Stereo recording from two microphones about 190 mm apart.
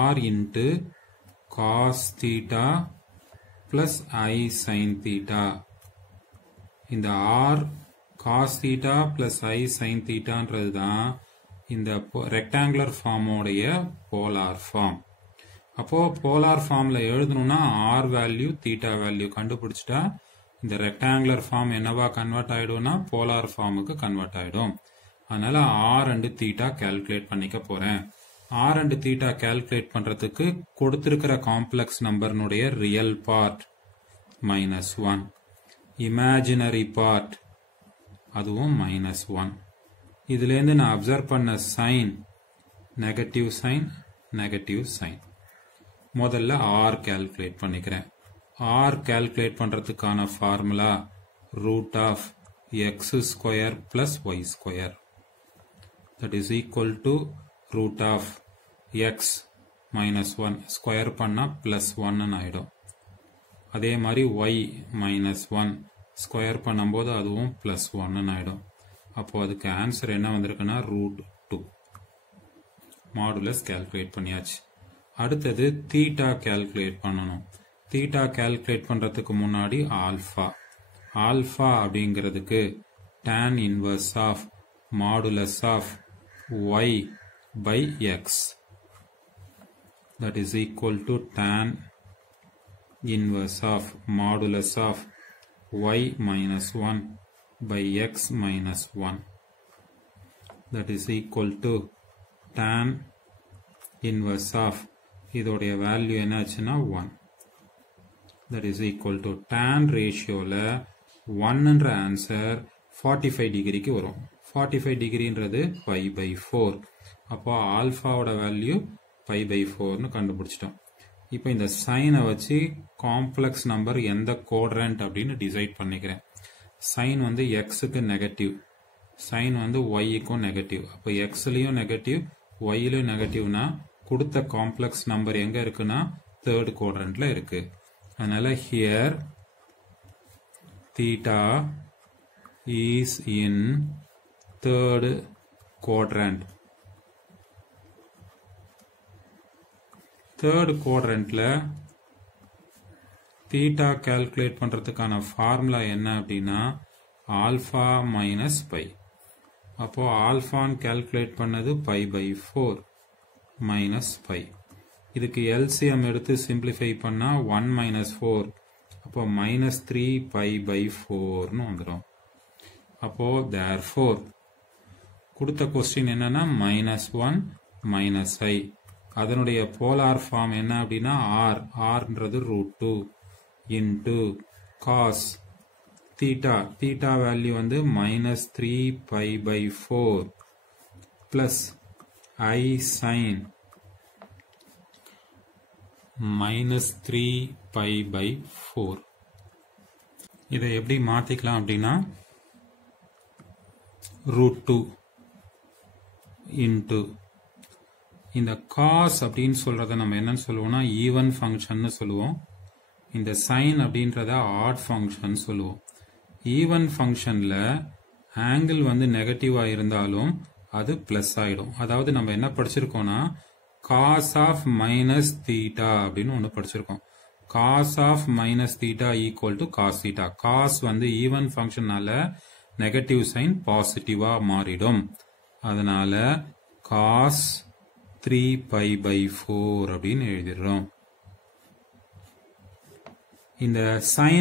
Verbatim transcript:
r into cos theta plus I sin theta. இந்த r cos theta plus I sin theta ன்றதுதான் இந்த rectangular form உடைய polar form. அப்போ polar formல எழுதணும்னா r value theta value கண்டுபிடிச்சிட்டா இந்த rectangular form என்னவா convert ஆயிடும்னா polar formக்கு convert ஆயிடும். அதனால r and theta calculate பண்ணிக்க போறேன். r and theta calculate பண்றதுக்கு கொடுத்திருக்கிற complex number னுடைய real part minus one, imaginary part அதுவும் minus one. இதுல இருந்து நான் observe பண்ண sign negative sign negative sign. முதல்ல r calculate பண்ணிக்கிறேன். r calculate பண்றதுக்கான formula root of x square plus y square, that is equal to root of x minus one square பண்ணா plus one ஆயிடும். அதே மாதிரி y minus one square பண்ணும்போது அதுவும் plus one ஆயிடும். அப்போ அதுக்கு ஆன்சர் என்ன வந்திருக்குன்னா root two. மாடுலஸ் calculate பண்ணியாச்சு. அடுத்தது theta calculate பண்ணணும். theta calculate பண்றதுக்கு முன்னாடி alpha. alpha அப்படிங்கிறதுக்கு tan inverse of modulus of y by x, that is equal to tan inverse of modulus of y minus one by x minus one, that is equal to tan inverse of இதோடைய value என்னாச்சுன்னா one, that is equal to tan ratioல one என்ற answer forty-five டிகிரிக்கு வரும். forty-five டிகிரின்றது pi by four. அப்போ ஆல்பாவோட value pi by four னு கண்டுபிடிச்சிட்டோம். இப்போ இந்த சைனை வச்சு காம்ப்ளெக்ஸ் நம்பர் எந்த குவாட்ரண்ட் அப்படின்னு டிசைட் பண்ணிக்கிறேன். சைன் வந்து எக்ஸுக்கு நெகட்டிவ், சைன் வந்து ஒய்க்கும் நெகட்டிவ். அப்போ எக்ஸ்லயும் நெகட்டிவ் ஒய்லயும் நெகட்டிவ்னா கொடுத்த காம்ப்ளெக்ஸ் நம்பர் எங்க இருக்குன்னா தேர்ட் குவாட்ரண்ட்ல இருக்கு. அதனால here theta is in third quadrant. third quadrantல theta calculate பண்றதுக்கான ஃபார்முலா என்ன அப்படின்னா alpha minus pi. அப்போ alpha calculate பண்ணது pi by four minus pi. இதுக்கு L C M எடுத்து simplify பண்ணா one minus four, அப்போ minus three pi by four னு வந்துரும். அப்போ therefore கொடுத்த கொஸ்டின் என்னன்னா minus one minus I, அதனுடைய போலார் ஃபார்ம் என்ன அப்படின்னா r, rன்றது root two into cos theta, theta value வந்து minus three pi by four plus I sin minus three pi by four. இதை எப்படி மாத்திக்கலாம் அப்படின்னா root two into இந்த cos அப்படின்னு சொல்றத நம்ம என்னன்னு சொல்லுவோம்னா ஈவன் ஃபங்க்ஷன் சொல்லுவோம். இந்த sin அப்படின்றத ஆட் ஃபங்க்ஷன் சொல்லுவோம். ஈவன் ஃபங்க்ஷன்ல ஆங்கிள் வந்து நெகட்டிவா இருந்தாலும் அது பிளஸ் ஆயிடும். அதாவது நம்ம என்ன படிச்சிருக்கோம்னா cos of minus theta அப்படின்னு ஒன்று படிச்சிருக்கோம். cos of minus theta equal to cos theta. cos வந்து ஈவன் ஃபங்க்ஷனால நெகட்டிவ் சைன் பாசிட்டிவா மாறிடும். அதனால cos three pi by four அப்படின்னு எழுதிடுறோம். இந்த சைன்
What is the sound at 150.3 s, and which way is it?
Speech, 55° left (ahead or behind).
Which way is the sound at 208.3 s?
60° left (ahead or behind).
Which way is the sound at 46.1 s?
55° left (ahead or behind).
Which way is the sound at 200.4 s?
60° left (ahead or behind).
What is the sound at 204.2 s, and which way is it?
Speech, 60° left (ahead or behind).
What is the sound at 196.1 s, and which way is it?
Speech, 30° left (ahead or behind).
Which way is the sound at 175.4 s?
55° left (ahead or behind).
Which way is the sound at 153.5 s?
55° left (ahead or behind).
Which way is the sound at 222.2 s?
60° left (ahead or behind).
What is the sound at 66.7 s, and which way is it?
Speech, 55° left (ahead or behind).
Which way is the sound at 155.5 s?
55° left (ahead or behind).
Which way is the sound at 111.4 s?
55° left (ahead or behind).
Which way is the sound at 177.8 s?
55° left (ahead or behind).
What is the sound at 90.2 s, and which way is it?
Speech, 55° left (ahead or behind).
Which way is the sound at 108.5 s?
55° left (ahead or behind).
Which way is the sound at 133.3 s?
55° left (ahead or behind).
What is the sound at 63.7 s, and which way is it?
Speech, 55° left (ahead or behind).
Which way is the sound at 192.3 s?
50° left (ahead or behind).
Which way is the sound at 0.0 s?
55° left (ahead or behind).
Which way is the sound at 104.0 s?
55° left (ahead or behind).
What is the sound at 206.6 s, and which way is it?
Speech, 60° left (ahead or behind).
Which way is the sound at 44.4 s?
55° left (ahead or behind).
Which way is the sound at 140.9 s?
55° left (ahead or behind).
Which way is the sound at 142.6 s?
55° left (ahead or behind).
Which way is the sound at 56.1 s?
55° left (ahead or behind).